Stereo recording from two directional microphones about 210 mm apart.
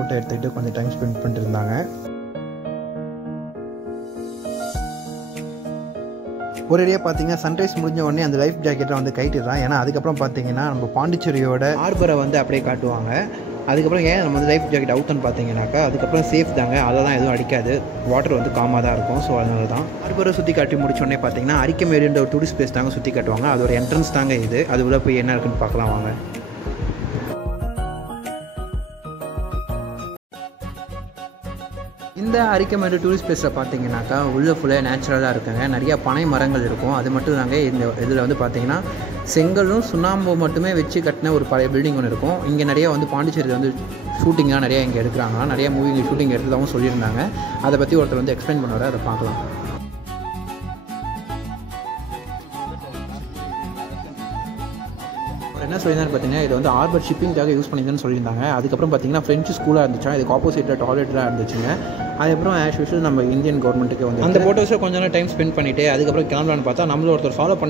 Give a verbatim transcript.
Photo எடுத்துக்கிட்டு கொஞ்சம் time spend பண்ணிட்டு இருந்தாங்க. ஒரேடியாக பார்த்தீங்கன்னா சன்ரைஸ் முடிஞ்ச உடனே அந்த லைஃப் ஜாக்கெட்டை வந்து கைட்டுறான். ஏன்னா அதுக்கப்புறம் பார்த்தீங்கன்னா நம்ம பாண்டிச்சேரியோட ஹார்பரை வந்து அப்படியே காட்டுவாங்க. அதுக்கப்புறம் ஏன் நம்ம வந்து லைஃப் ஜாக்கெட் அவுட்னு பார்த்தீங்கன்னாக்கா அதுக்கப்புறம் சேஃப் தாங்க, அதெல்லாம் எதுவும் அடிக்காது, வாட்டர் வந்து காமாக தான் இருக்கும். ஸோ அதனால தான் ஹார்பரை சுற்றி காட்டி முடிச்சோடனே பார்த்தீங்கன்னா அரிக்கமேடுன்ற ஒரு டூரிஸ்ட் பிளேஸ் தாங்க சுற்றி காட்டுவாங்க. அதோட என்ட்ரன்ஸ் தாங்க இது. அது உள்ள போய் என்ன இருக்குன்னு பார்க்கலாம் வாங்க. இந்த அரிக்கமேடு டூரிஸ்ட் பிளேஸில் பார்த்தீங்கன்னாக்கா உள்ள ஃபுல்லாக நேச்சுரலாக இருக்குங்க. நிறையா பனை மரங்கள் இருக்கும். அது மட்டும் நாங்கள் இந்த இதில் வந்து பார்த்தீங்கன்னா செங்கலும் சுண்ணாம்பு மட்டுமே வச்சு கட்டின ஒரு பழைய பில்டிங் ஒன்று இருக்கும். இங்கே நிறையா வந்து பாண்டிச்சேரியில் வந்து ஷூட்டிங்லாம் நிறையா இங்கே எடுக்கிறாங்க. நிறையா மூவி இங்கே ஷூட்டிங் எடுத்ததாகவும் சொல்லியிருந்தாங்க. அதை பற்றி ஒருத்தர் வந்து எக்ஸ்பிளைன் பண்ணுவார், அதை பார்க்கலாம். என்ன சொல்லியிருந்தாரு பார்த்தீங்கன்னா இது வந்து ஹார்பர் ஷிப்பிங்காக யூஸ் பண்ணியிருந்தேன்னு சொல்லியிருந்தாங்க. அதுக்கப்புறம் பார்த்தீங்கன்னா ஃப்ரெஞ்சு ஸ்கூலாக இருந்துச்சா, இதுக்கு ஆப்போசிட்டில் டாய்லெட்லாம் இருந்துச்சுங்க. அதுக்கப்புறம் ஆஸ் யூஷுவல் நம்ம இந்தியன் கவர்மெண்ட்டுக்கு வந்து அந்த ஃபோட்டோஸை கொஞ்சம் நேரம் டைம் ஸ்பெண்ட் பண்ணிவிட்டு அதுக்கப்புறம் கிளம்பலான்னு பார்த்தா நம்மள ஒருத்தர் ஃபாலோ பண்ணி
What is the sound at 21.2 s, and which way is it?
Speech, 40° right (ahead or behind).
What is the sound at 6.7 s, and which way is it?
Speech, 15° right (ahead or behind).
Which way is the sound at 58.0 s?
30° right (ahead or behind).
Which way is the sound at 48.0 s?
40° right (ahead or behind).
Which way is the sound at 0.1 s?
20° right (ahead or behind).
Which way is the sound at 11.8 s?
40° right (ahead or behind).